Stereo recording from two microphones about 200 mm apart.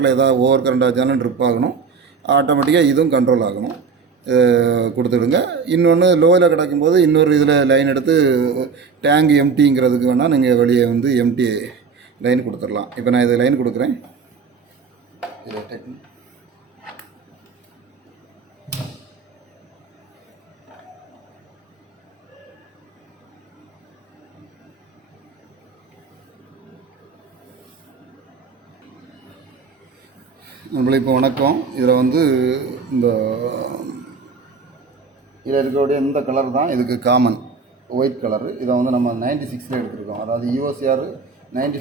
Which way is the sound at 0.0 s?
60° right (ahead or behind).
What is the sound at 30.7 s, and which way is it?
Speech, 50° right (ahead or behind).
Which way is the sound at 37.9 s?
45° right (ahead or behind).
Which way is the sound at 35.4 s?
40° right (ahead or behind).